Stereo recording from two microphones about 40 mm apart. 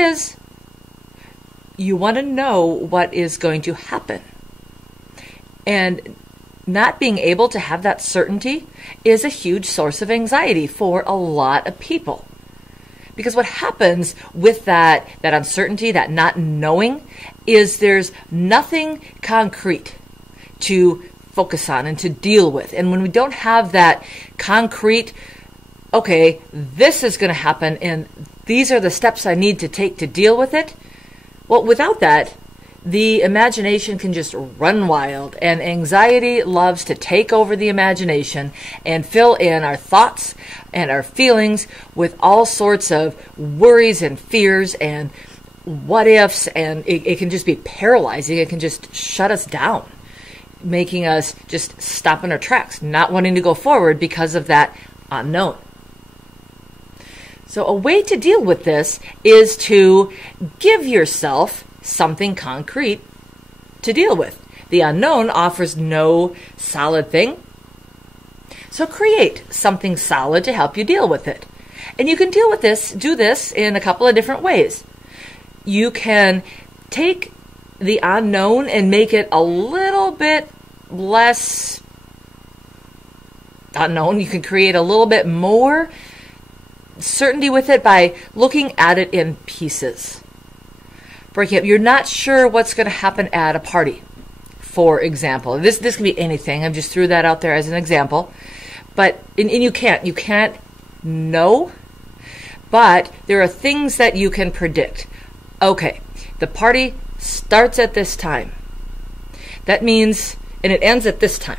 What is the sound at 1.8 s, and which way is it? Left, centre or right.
A woman's voice, right.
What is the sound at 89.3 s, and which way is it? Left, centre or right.
Speech, centre.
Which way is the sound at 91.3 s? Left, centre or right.
Centre.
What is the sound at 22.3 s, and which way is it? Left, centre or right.
Speech, centre.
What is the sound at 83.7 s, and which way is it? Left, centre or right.
Speech, centre.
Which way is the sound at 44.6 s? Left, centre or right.
Centre.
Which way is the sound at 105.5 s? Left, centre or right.
Centre.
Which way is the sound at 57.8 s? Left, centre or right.
Centre.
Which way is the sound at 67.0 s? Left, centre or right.
Centre.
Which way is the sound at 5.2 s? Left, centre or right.
Centre.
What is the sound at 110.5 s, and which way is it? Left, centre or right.
Speech, centre.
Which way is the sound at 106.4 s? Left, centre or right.
Centre.